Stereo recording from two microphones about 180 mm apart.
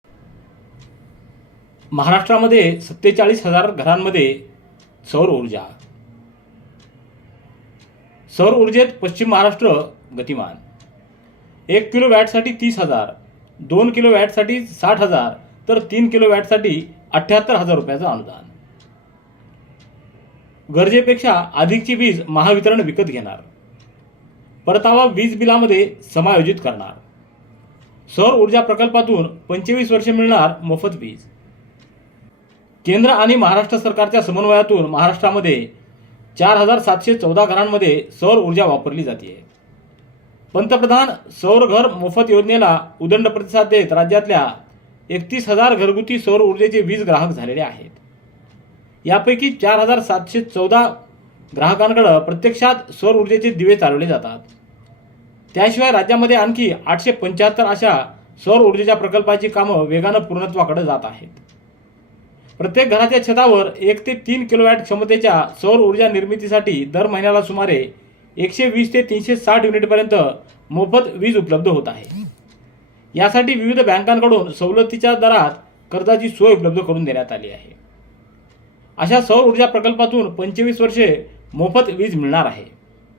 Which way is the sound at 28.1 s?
55° left (ahead or behind).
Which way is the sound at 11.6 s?
55° left (ahead or behind).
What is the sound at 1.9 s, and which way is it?
A man's voice, 55° left (ahead or behind).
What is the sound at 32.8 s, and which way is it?
Speech, 55° left (ahead or behind).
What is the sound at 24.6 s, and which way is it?
Speech, 55° left (ahead or behind).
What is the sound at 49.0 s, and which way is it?
Speech, 55° left (ahead or behind).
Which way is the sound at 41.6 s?
55° left (ahead or behind).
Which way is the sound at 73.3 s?
55° left (ahead or behind).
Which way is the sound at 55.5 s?
55° left (ahead or behind).